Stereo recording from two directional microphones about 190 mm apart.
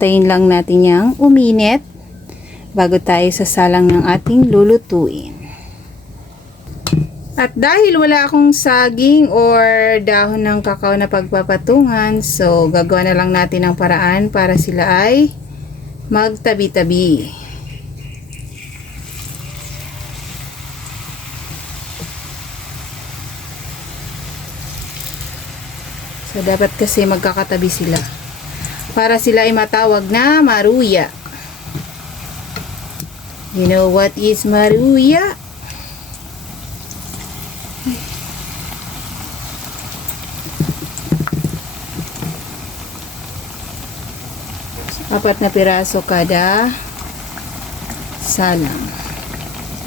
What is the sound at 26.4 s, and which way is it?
Speech, 45° left (ahead or behind).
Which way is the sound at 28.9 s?
55° left (ahead or behind).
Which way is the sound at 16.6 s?
50° left (ahead or behind).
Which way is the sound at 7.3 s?
55° left (ahead or behind).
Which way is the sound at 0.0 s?
10° left (ahead or behind).